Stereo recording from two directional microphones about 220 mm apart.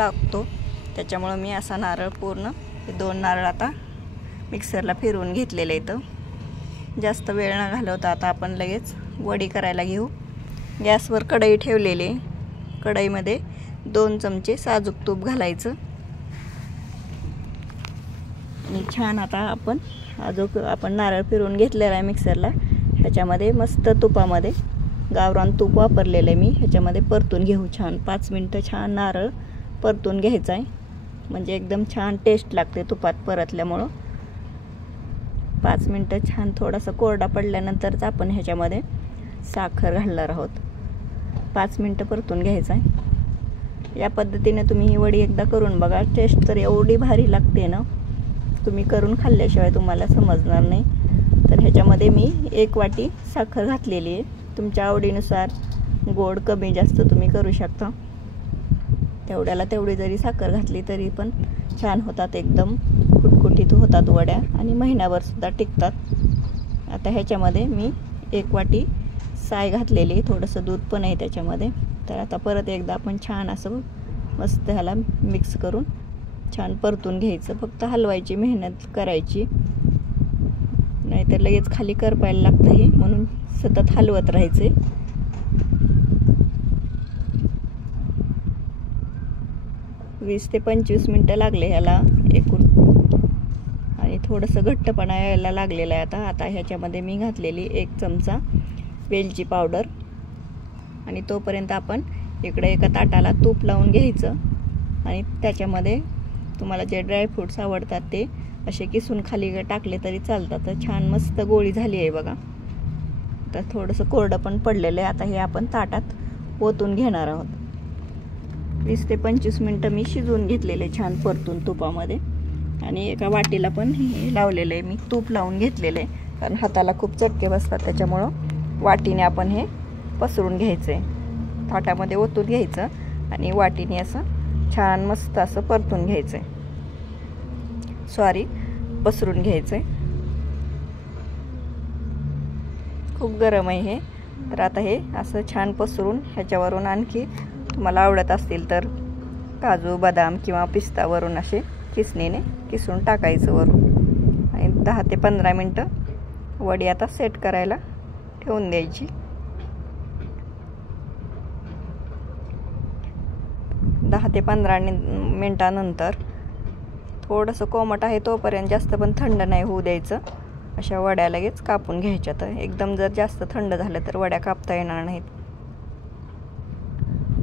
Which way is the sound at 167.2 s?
5° right (ahead or behind).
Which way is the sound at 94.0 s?
5° right (ahead or behind).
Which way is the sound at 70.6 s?
5° right (ahead or behind).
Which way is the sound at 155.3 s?
10° right (ahead or behind).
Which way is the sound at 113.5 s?
5° right (ahead or behind).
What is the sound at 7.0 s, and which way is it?
Speech, centre (ahead or behind).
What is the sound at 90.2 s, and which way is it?
Speech, 5° right (ahead or behind).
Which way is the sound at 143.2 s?
Centre (ahead or behind).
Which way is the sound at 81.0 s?
5° right (ahead or behind).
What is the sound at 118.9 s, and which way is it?
A woman's voice, 10° right (ahead or behind).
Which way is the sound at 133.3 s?
10° right (ahead or behind).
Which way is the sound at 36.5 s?
5° right (ahead or behind).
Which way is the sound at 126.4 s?
20° right (ahead or behind).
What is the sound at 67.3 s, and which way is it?
Speech, 5° right (ahead or behind).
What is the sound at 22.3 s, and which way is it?
A woman's voice, centre (ahead or behind).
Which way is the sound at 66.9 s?
5° right (ahead or behind).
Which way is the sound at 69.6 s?
30° right (ahead or behind).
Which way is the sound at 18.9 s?
10° right (ahead or behind).